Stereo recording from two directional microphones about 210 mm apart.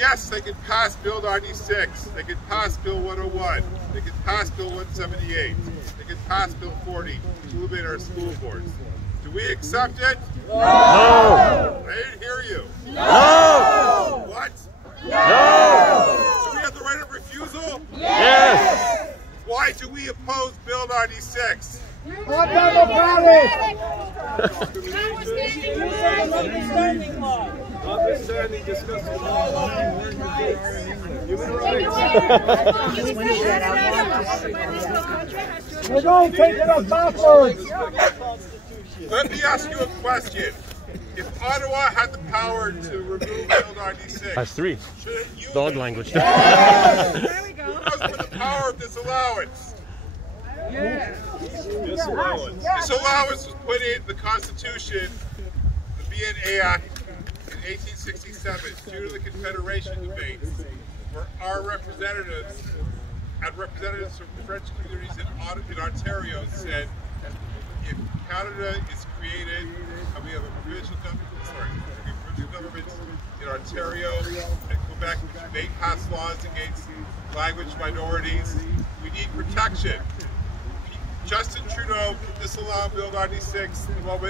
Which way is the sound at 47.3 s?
35° right (ahead or behind).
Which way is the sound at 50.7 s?
50° right (ahead or behind).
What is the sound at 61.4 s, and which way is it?
A man's voice, 5° left (ahead or behind).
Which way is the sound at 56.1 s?
5° left (ahead or behind).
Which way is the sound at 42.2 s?
5° right (ahead or behind).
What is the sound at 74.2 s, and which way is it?
Speech, 20° left (ahead or behind).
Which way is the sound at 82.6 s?
20° right (ahead or behind).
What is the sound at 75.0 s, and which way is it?
Speech, centre (ahead or behind).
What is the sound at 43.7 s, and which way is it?
A man's voice, 5° right (ahead or behind).